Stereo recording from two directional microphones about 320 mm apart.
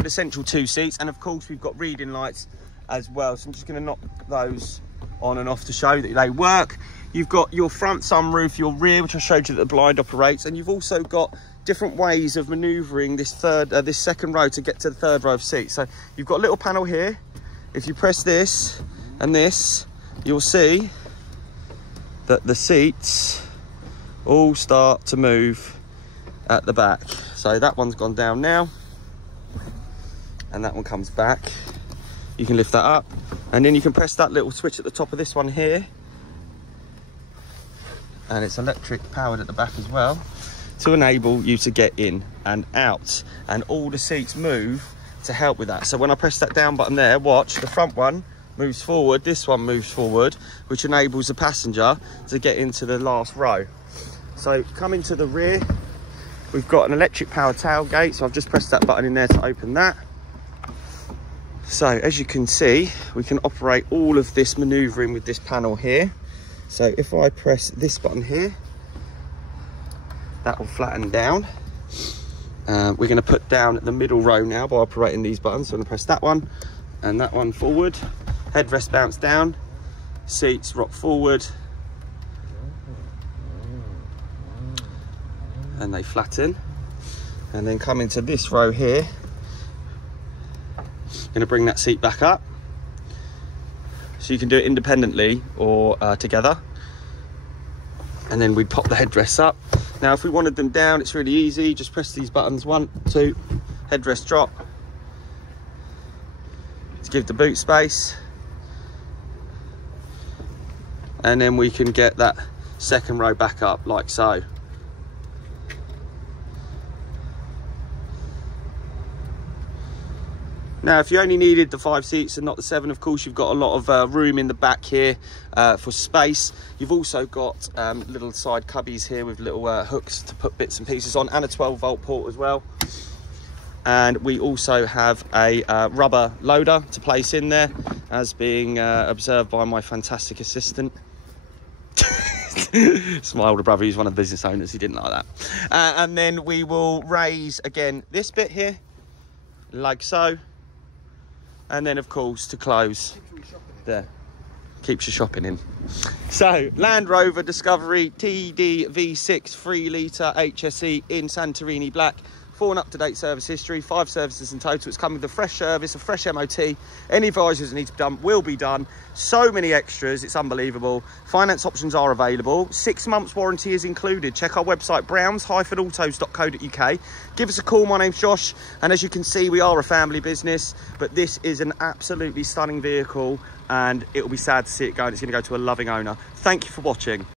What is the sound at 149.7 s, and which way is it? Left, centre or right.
Speech, centre.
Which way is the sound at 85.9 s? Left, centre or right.
Centre.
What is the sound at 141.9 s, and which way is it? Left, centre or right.
Speech, centre.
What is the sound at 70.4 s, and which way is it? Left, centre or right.
Speech, centre.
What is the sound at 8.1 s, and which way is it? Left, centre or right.
Speech, centre.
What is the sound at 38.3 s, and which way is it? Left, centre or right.
Speech, centre.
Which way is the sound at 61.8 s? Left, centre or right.
Centre.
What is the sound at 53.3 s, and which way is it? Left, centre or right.
Speech, centre.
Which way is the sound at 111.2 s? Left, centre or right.
Centre.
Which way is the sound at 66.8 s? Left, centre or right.
Right.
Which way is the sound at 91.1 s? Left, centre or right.
Centre.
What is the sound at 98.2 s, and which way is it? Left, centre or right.
Speech, centre.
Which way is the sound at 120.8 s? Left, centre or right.
Centre.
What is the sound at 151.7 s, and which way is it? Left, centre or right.
Speech, centre.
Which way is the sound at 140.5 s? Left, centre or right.
Centre.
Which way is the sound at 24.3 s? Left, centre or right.
Left.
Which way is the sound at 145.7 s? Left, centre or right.
Centre.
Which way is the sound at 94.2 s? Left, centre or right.
Centre.